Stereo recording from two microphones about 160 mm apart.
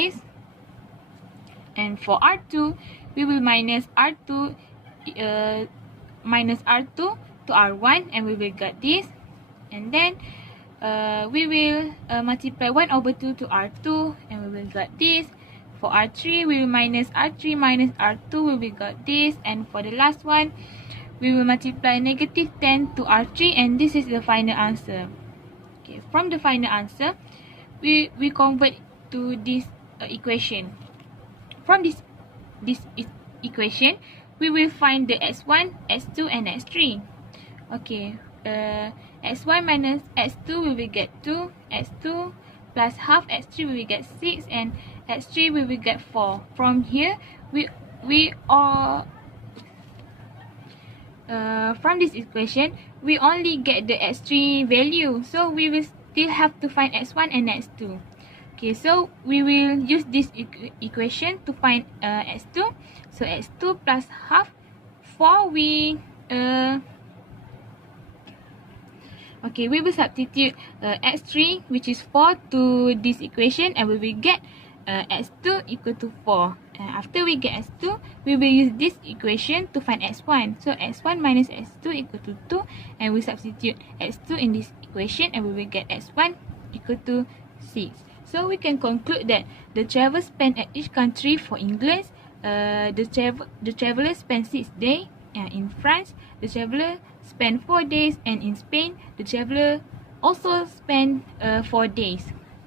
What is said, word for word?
and for R two we will minus R two uh, minus R two to R one, and we will get this, and then uh, we will uh, multiply one over two to R two, and we will get this. For R three we will minus R three minus R two, we will get this, and for the last one we will multiply negative ten to R three, and this is the final answer. Okay, from the final answer we we convert to this uh, equation. From this this e equation we will find the x one, x two and x three. Okay, uh, x one minus x two we will get two, x two plus half x three we will get six, and x three we will get four. From here we we all uh, from this equation we only get the x three value, so we will still have to find x one and x two. Okay, so we will use this equ equation to find uh, x two. So x two plus half four, we uh, okay we will substitute uh, x three, which is four, to this equation, and we will get uh, x two equal to four. And after we get x two, we will use this equation to find x one. So x one minus x two equal to two, and we substitute x two in this equation, and we will get x one equal to six. So we can conclude that the travel spent at each country. For England, uh, the travel the traveller spent six days. Uh, in France, the traveller spent four days, and in Spain, the traveller also spent uh, four days.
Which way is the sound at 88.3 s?
50° right (ahead or behind).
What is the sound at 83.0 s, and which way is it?
A woman's voice, 55° right (ahead or behind).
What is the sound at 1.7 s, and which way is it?
A woman's voice, 55° right (ahead or behind).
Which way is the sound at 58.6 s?
75° right (ahead or behind).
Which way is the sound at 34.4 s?
80° right.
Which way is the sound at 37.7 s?
75° right (ahead or behind).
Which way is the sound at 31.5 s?
70° right (ahead or behind).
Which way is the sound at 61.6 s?
70° right (ahead or behind).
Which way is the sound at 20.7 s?
75° right (ahead or behind).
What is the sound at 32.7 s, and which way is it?
A woman's voice, 70° right (ahead or behind).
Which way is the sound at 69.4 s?
55° right (ahead or behind).